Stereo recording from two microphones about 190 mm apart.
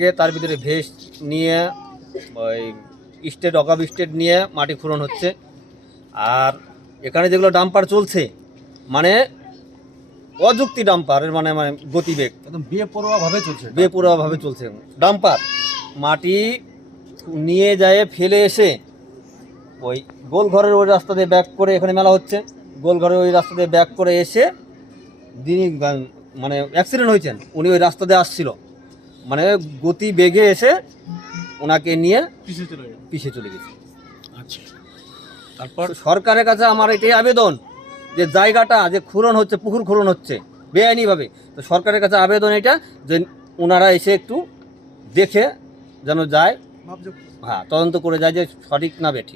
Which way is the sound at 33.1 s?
30° right (ahead or behind).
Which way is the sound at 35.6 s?
30° right (ahead or behind).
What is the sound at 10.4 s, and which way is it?
A man's voice, 30° right (ahead or behind).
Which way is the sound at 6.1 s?
25° right (ahead or behind).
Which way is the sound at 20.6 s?
30° right (ahead or behind).